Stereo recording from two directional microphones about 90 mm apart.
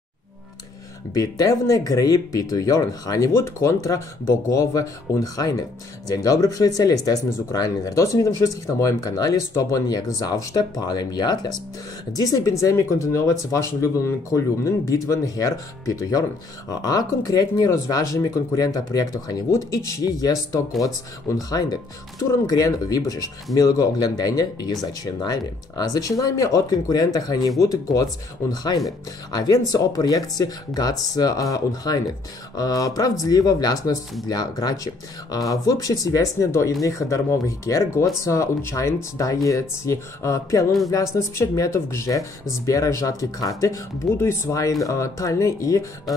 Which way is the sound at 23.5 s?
40° left (ahead or behind).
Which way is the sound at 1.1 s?
45° left (ahead or behind).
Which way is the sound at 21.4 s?
45° left (ahead or behind).